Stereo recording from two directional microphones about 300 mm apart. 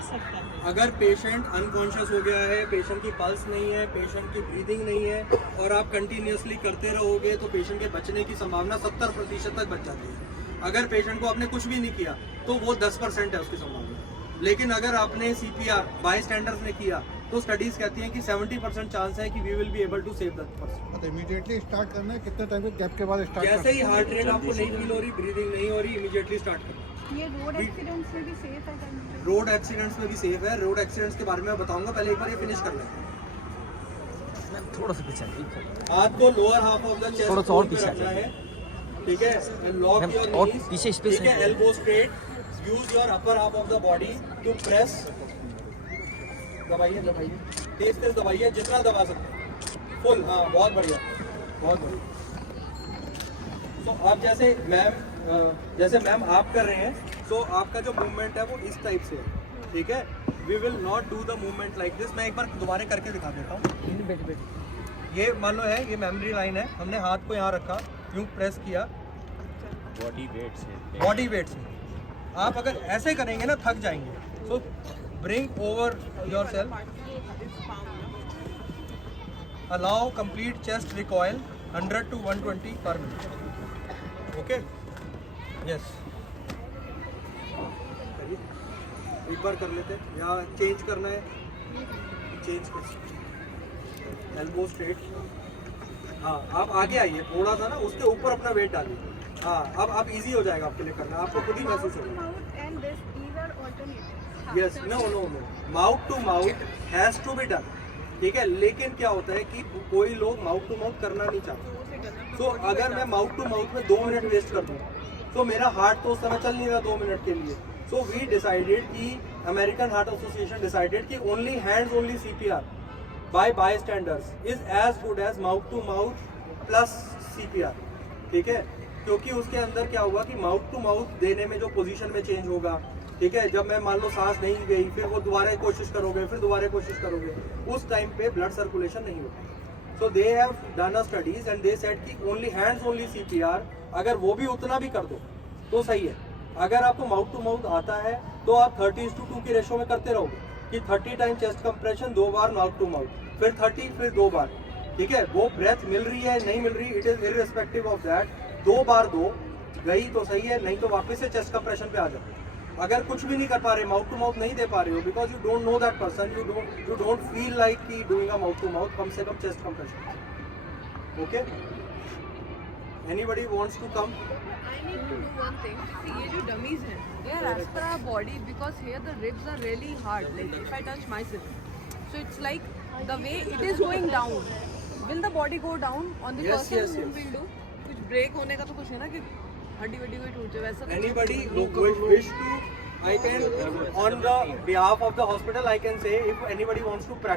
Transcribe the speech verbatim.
अगर patient unconscious हो गया है, पेशेंट की पल्स नहीं है, पेशेंट की ब्रीदिंग नहीं है और आप कंटिन्यूसली करते रहोगे तो पेशेंट के बचने की संभावना सत्तर प्रतिशत तक बच जाती है। अगर पेशेंट को आपने कुछ भी नहीं किया तो वो दस परसेंट है उसकी संभावना। लेकिन अगर आपने सीपीआर बाय स्टैंडर्ड्स ने किया तो स्टडीज कहती हैं कि सत्तर परसेंट चांस है कि we will be able to save that person. तो इमीडिएटली स्टार्ट करना है, कितने टाइम के गैप के बाद स्टार्ट? जैसे ही हार्ट रेट आपको नहीं फील हो रही, ब्रीदिंग नहीं हो रही, इमीडिएटली स्टार्ट करना। ये रोड एक्सीडेंट्स में भी सेफ है? रोड एक्सीडेंट्स में भी सेफ है। रोड एक्सीडेंट्स के बारे में मैं बताऊंगा, पहले एक बार ये फिनिश कर लें। थोड़ा सा पीछे हाथ को lower half of the chest थोड़ा सा और पीछे रखना है, ठीक है? एंड लॉक योर नीज, पीछे स्पेस है, elbow straight, use your upper half of the body to press. दबाइए दबाइए, तेज तेज दबाइए, जितना दबा सकते हैं, फुल। हाँ, बहुत बढ़िया, बहुत बढ़िया। तो आप जैसे मैम जैसे मैम आप कर रहे हैं, तो आपका जो मूवमेंट है वो इस टाइप से है, ठीक है? We will not do the movement like this. मैं एक बार दोबारा करके दिखा देता हूँ। ये मान लो है, ये मेमोरी लाइन है, हमने हाथ को यहाँ रखा, यूँ प्रेस किया, बॉडी वेट से बॉडी वेट से आप अगर ऐसे करेंगे ना थक जाएंगे। सो bring over your self, allow complete chest recoil hundred to one twenty पर मिनट। Okay, yes. एक बार कर लेते हैं, या चेंज करना है, चेंज कर। Elbow straight. हाँ, आप आगे आइए थोड़ा सा ना, उसके ऊपर अपना वेट डालिए। हाँ, अब अब इजी हो जाएगा आपके लिए करना, आपको खुद ही महसूस होगा। Yes, no no no, mouth to mouth has to be done, ठीक है? लेकिन क्या होता है कि कोई लोग माउथ टू माउथ करना नहीं चाहते। तो अगर मैं माउथ टू माउथ में दो मिनट वेस्ट कर दूँ तो मेरा हार्ट तो उस समय चल नहीं रहा दो मिनट के लिए। सो वी डिसाइडेड कि अमेरिकन हार्ट एसोसिएशन डिसाइडेड कि only hands only CPR bye bye standards is as good as mouth to mouth plus CPR, ठीक है? क्योंकि उसके अंदर क्या हुआ कि माउथ टू माउथ देने में जो पोजीशन में चेंज होगा, ठीक है? जब मैं मान लो सांस नहीं गई, फिर वो दोबारा कोशिश करोगे, फिर दोबारा कोशिश करोगे, उस टाइम पे ब्लड सर्कुलेशन नहीं होता। सो they have done a studies and they said कि ओनली हैंड्स ओनली सीपीआर, अगर वो भी उतना भी कर दो तो सही है। अगर आपको माउथ टू माउथ आता है तो आप थर्टी इज टू टू की रेशो में करते रहोगे कि थर्टी टाइम चेस्ट कंप्रेशन, दो बार माउथ टू माउथ, फिर थर्टी, फिर दो बार, ठीक है? वो ब्रेथ मिल रही है नहीं मिल रही, it is irrespective of that. दो बार दो गई तो सही है, नहीं तो वापस से चेस्ट कंप्रेशन पे आ जाओ। अगर कुछ भी नहीं कर पा रहे, माउथ टू माउथ नहीं दे पा रहे हो, because you don't know that person, you don't you don't feel like कि doing a mouth to mouth, कम से कम chest compression. Okay, anybody wants to come? I need to do one thing. See, ये जो dummies हैं, they are as per our body because here the ribs are really hard. Like if I touch myself, so it's like the way it is going down. Will the body go down on the yes, person yes, who yes. will do? कुछ break होने का तो कुछ है ना कि हड्डी वड्डी कोई टूट जाए वैसा? Anybody who wish to, I can on the behalf of the hospital I can say if anybody wants to practice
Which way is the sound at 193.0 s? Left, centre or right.
Right.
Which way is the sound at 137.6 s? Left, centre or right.
Centre.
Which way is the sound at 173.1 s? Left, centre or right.
Centre.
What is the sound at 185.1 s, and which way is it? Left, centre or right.
Speech, centre.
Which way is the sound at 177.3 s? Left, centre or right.
Centre.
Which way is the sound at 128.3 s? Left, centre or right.
Centre.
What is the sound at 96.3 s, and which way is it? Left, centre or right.
Speech, centre.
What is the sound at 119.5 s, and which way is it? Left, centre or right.
Speech, centre.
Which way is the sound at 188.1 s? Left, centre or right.
Left.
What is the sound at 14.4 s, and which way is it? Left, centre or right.
A man's voice, centre.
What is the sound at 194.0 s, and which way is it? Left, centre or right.
Speech, centre.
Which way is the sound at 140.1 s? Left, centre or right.
Centre.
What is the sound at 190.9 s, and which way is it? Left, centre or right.
A man's voice, right.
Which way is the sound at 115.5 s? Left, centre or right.
Centre.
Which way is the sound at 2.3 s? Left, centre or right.
Left.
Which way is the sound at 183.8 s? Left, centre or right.
Right.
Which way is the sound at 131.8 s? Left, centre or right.
Centre.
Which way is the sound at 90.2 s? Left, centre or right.
Centre.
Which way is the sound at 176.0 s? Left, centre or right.
Left.